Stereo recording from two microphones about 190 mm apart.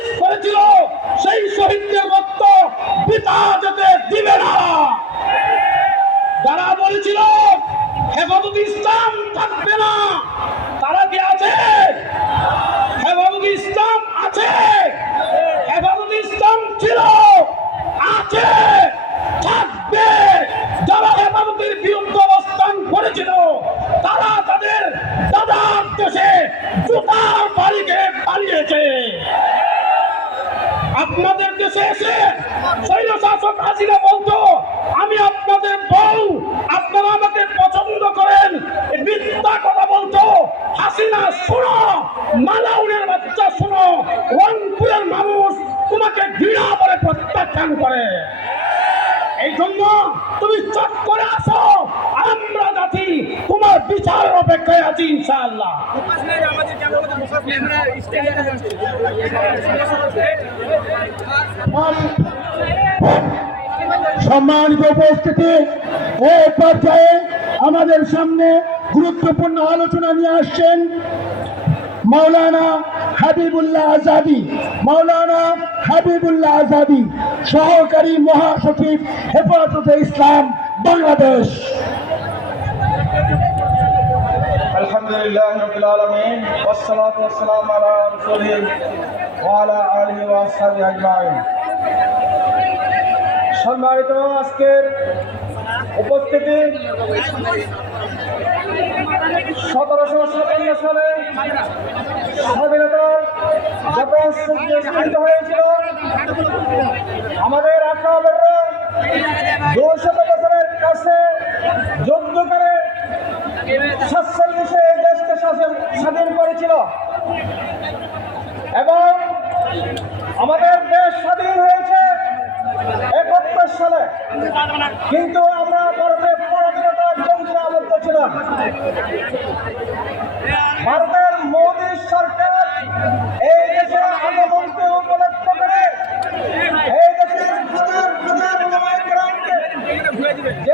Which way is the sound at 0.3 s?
35° right (ahead or behind).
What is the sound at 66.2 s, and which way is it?
A man's voice, 35° right (ahead or behind).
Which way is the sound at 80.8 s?
35° right (ahead or behind).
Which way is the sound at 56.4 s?
55° right (ahead or behind).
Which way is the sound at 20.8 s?
35° right (ahead or behind).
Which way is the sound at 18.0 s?
35° right (ahead or behind).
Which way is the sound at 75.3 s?
35° right (ahead or behind).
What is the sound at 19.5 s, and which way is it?
Battle cry, 35° right (ahead or behind).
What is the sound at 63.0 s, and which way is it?
A man's voice, 35° right (ahead or behind).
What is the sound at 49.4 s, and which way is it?
A man's voice, 35° right (ahead or behind).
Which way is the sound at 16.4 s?
35° right (ahead or behind).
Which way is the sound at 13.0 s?
35° right (ahead or behind).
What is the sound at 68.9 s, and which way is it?
A man's voice, 35° right (ahead or behind).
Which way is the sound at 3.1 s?
35° right (ahead or behind).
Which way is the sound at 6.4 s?
35° right (ahead or behind).